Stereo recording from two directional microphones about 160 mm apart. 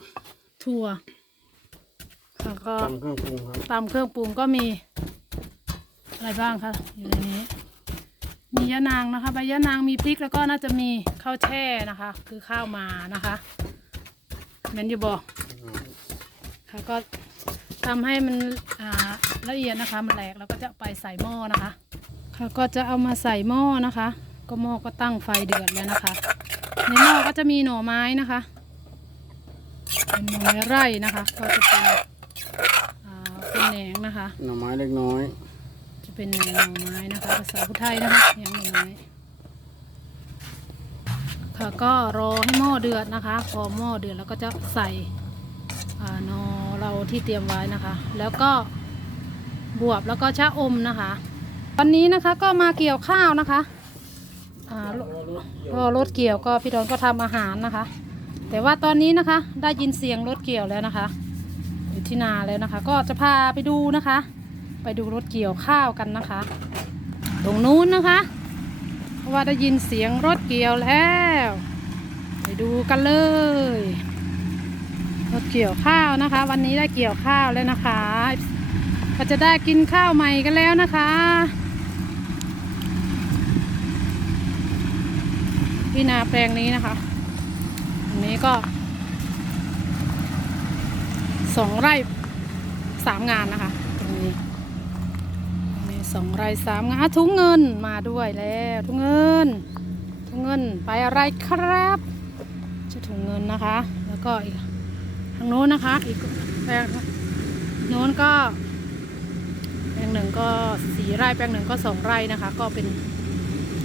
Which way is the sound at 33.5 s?
5° right (ahead or behind).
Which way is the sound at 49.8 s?
5° right (ahead or behind).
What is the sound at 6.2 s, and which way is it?
Speech, 5° right (ahead or behind).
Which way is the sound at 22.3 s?
5° right (ahead or behind).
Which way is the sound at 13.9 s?
15° left (ahead or behind).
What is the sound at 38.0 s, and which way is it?
Speech, 20° right (ahead or behind).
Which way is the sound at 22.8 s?
5° right (ahead or behind).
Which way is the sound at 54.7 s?
5° right (ahead or behind).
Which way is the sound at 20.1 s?
5° right (ahead or behind).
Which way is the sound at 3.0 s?
15° left (ahead or behind).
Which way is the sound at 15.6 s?
15° left (ahead or behind).